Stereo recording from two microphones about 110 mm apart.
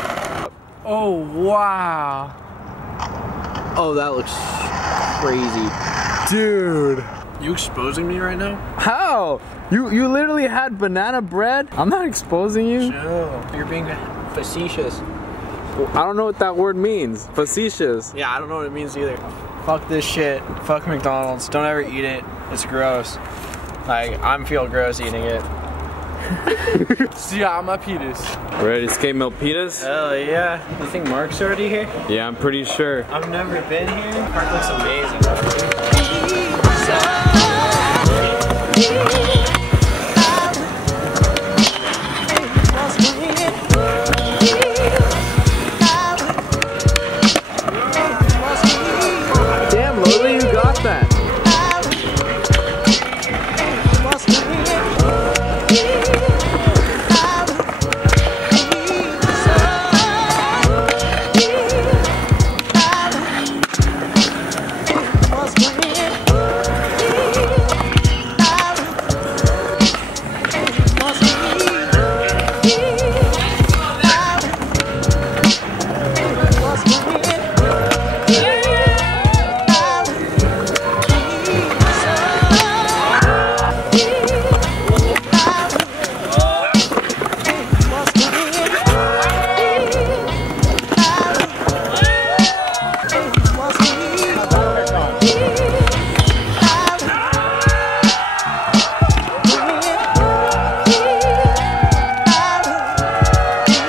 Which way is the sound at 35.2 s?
Centre (ahead or behind).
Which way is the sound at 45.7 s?
Centre (ahead or behind).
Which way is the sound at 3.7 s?
40° left (ahead or behind).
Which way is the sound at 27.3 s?
5° right (ahead or behind).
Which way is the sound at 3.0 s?
5° right (ahead or behind).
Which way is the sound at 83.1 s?
Centre (ahead or behind).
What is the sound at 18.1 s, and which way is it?
Speech, centre (ahead or behind).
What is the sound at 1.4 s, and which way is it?
Speech, centre (ahead or behind).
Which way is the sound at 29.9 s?
Centre (ahead or behind).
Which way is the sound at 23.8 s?
10° left (ahead or behind).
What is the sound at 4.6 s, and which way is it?
Vehicle, 5° right (ahead or behind).